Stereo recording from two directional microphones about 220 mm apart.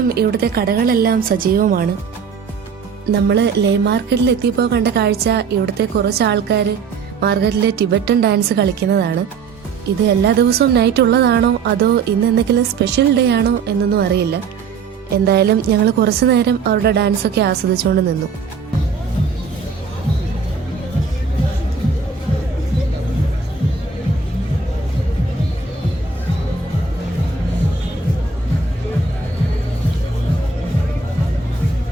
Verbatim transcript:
ഇവിടുത്തെ കടകളെല്ലാം സജീവമാണ്. നമ്മള് ലേ മാർക്കറ്റിൽ എത്തിയപ്പോൾ കണ്ട കാഴ്ച ഇവിടുത്തെ കുറച്ച് ആൾക്കാർ മാർക്കറ്റിലെ ടിബറ്റൻ ഡാൻസ് കളിക്കുന്നതാണ്. ഇത് എല്ലാ ദിവസവും നൈറ്റ് ഉള്ളതാണോ അതോ ഇന്ന് എന്തെങ്കിലും സ്പെഷ്യൽ ഡേ ആണോ എന്നൊന്നും അറിയില്ല. എന്തായാലും ഞങ്ങൾ കുറച്ചു നേരം അവരുടെ ഡാൻസൊക്കെ ആസ്വദിച്ചുകൊണ്ട് നിന്നു.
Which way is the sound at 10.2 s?
50° right (ahead or behind).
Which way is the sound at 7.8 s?
45° right (ahead or behind).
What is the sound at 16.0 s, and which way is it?
A woman's voice, 50° right (ahead or behind).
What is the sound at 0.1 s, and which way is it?
Speech, 45° right (ahead or behind).